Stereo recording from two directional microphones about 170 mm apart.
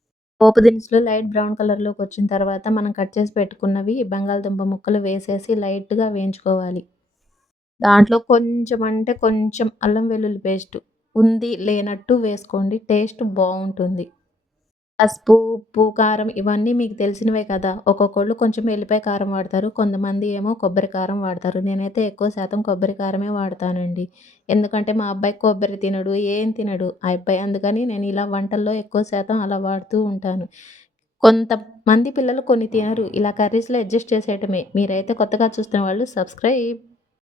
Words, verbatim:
పోపు దినుసులు light brown కలర్‌లోకొచ్చిన తర్వాత మనం కట్ చేసి పెట్టుకున్నవి బంగాళదుంప ముక్కలు వేసేసి లైట్‌గా వేయించుకోవాలి. దాంట్లో కొంచెం అంటే కొంచెం అల్లం వెల్లుల్లి పేస్ట్ ఉంది లేనట్టు వేసుకోండి. టేస్ట్ బావుంటుంది. పసుపు, ఉప్పు, కారం ఇవన్నీ మీకు తెలిసినవే కదా! ఒక్కొక్కళ్ళు కొంచెం ఎల్లిపాయ కారం వాడతారు. కొంతమంది ఏమో కొబ్బరి కారం వాడతారు. నేనైతే ఎక్కువ శాతం కొబ్బరి కారమే వాడతానండి. ఎందుకంటే మా అబ్బాయి కొబ్బరి తినడు, ఏం తినడు ఆ అబ్బాయి. అందుకని నేను ఇలా వంటల్లో ఎక్కువ శాతం అలా వాడుతూ ఉంటాను. కొంతమంది పిల్లలు కొన్ని తినరు. ఇలా కర్రీస్‌లో అడ్జస్ట్ చేసేయటమే. మీరైతే కొత్తగా చూస్తున్న వాళ్ళు సబ్స్క్రైబ్.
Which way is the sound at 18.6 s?
45° left (ahead or behind).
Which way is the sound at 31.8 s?
45° left (ahead or behind).